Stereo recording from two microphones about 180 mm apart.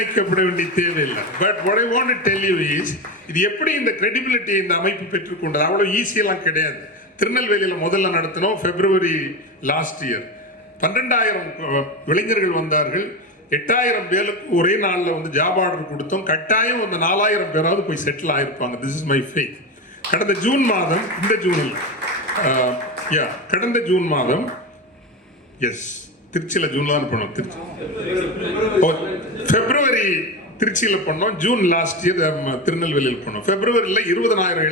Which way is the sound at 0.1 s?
45° left (ahead or behind).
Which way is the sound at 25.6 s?
45° left (ahead or behind).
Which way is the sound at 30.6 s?
45° left (ahead or behind).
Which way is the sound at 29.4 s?
45° left (ahead or behind).